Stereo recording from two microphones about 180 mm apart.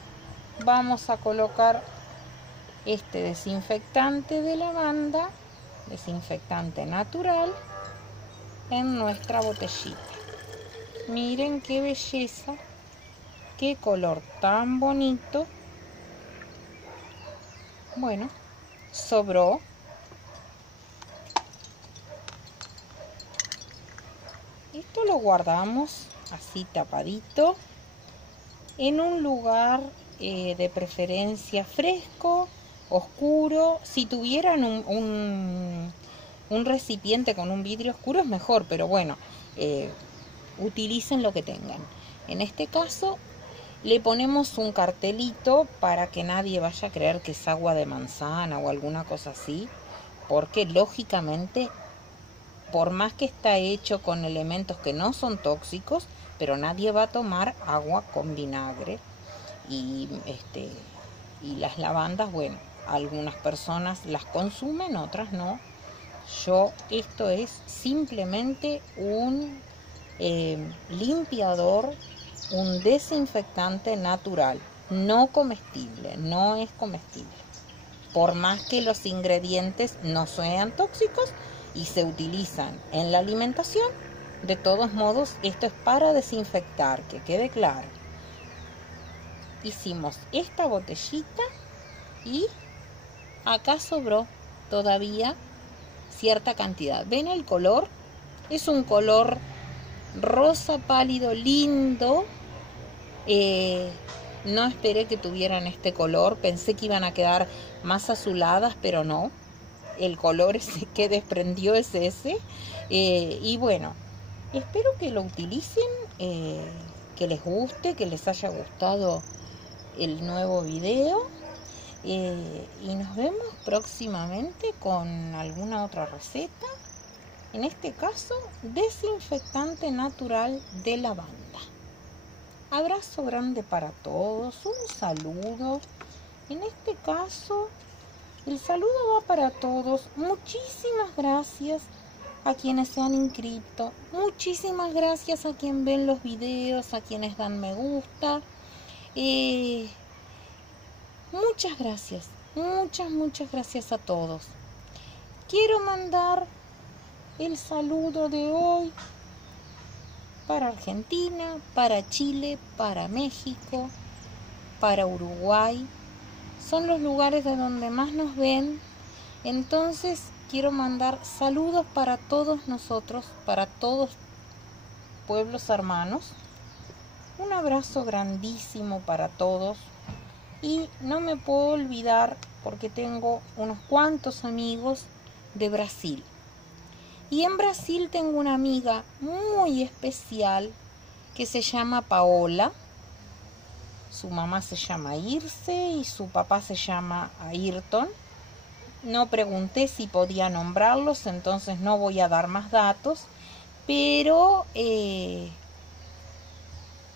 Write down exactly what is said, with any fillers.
vamos a colocar este desinfectante de lavanda, desinfectante natural, en nuestra botellita. Miren qué belleza, qué color tan bonito. Bueno, sobró. Esto lo guardamos así tapadito en un lugar eh, de preferencia fresco, oscuro. Si tuvieran un, un, un recipiente con un vidrio oscuro es mejor, pero bueno, eh, utilicen lo que tengan. En este caso le ponemos un cartelito para que nadie vaya a creer que es agua de manzana o alguna cosa así, porque lógicamente, por más que está hecho con elementos que no son tóxicos, pero nadie va a tomar agua con vinagre. Y, este, y las lavandas, bueno, algunas personas las consumen, otras no. Yo, esto es simplemente un eh, limpiador, un desinfectante natural, no comestible, no es comestible. Por más que los ingredientes no sean tóxicos y se utilizan en la alimentación, de todos modos esto es para desinfectar, que quede claro. Hicimos esta botellita y acá sobró todavía cierta cantidad. ¿Ven el color? Es un color rosa pálido, lindo. Eh, no esperé que tuvieran este color, pensé que iban a quedar más azuladas, pero no. El color ese que desprendió es ese. Eh, y bueno, espero que lo utilicen, eh, que les guste, que les haya gustado el nuevo video. Eh, y nos vemos próximamente con alguna otra receta. En este caso, desinfectante natural de lavanda. Abrazo grande para todos, un saludo. En este caso, el saludo va para todos. Muchísimas gracias a quienes se han inscrito. Muchísimas gracias a quienes ven los videos, a quienes dan me gusta. Eh, muchas gracias, muchas, muchas gracias a todos. Quiero mandar el saludo de hoy para Argentina, para Chile, para México, para Uruguay. Son los lugares de donde más nos ven. Entonces quiero mandar saludos para todos nosotros, para todos pueblos hermanos. Un abrazo grandísimo para todos. Y no me puedo olvidar, porque tengo unos cuantos amigos de Brasil. Y en Brasil tengo una amiga muy especial que se llama Paola. Su mamá se llama Irse y su papá se llama Ayrton. No pregunté si podía nombrarlos, entonces no voy a dar más datos. Pero eh,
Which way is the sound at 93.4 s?
40° left (ahead or behind).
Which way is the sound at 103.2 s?
35° left (ahead or behind).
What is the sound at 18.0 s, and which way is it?
Speech, 35° left (ahead or behind).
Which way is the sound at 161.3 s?
35° left (ahead or behind).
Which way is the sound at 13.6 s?
40° left (ahead or behind).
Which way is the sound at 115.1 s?
35° left (ahead or behind).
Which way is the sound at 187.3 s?
30° left (ahead or behind).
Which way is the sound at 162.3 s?
35° left (ahead or behind).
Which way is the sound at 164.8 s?
35° left (ahead or behind).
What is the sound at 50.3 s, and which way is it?
Speech, 35° left (ahead or behind).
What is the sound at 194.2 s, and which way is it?
Speech, 30° left (ahead or behind).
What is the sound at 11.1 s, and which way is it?
Speech, 40° left (ahead or behind).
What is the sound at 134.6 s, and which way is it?
Speech, 45° left (ahead or behind).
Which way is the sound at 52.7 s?
35° left (ahead or behind).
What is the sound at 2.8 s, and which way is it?
Speech, 30° left (ahead or behind).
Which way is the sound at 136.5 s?
30° left (ahead or behind).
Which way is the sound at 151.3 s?
30° left (ahead or behind).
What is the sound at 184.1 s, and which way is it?
Speech, 30° left (ahead or behind).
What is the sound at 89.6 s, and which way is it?
Speech, 30° left (ahead or behind).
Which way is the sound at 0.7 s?
30° left (ahead or behind).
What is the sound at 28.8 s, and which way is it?
Speech, 40° left (ahead or behind).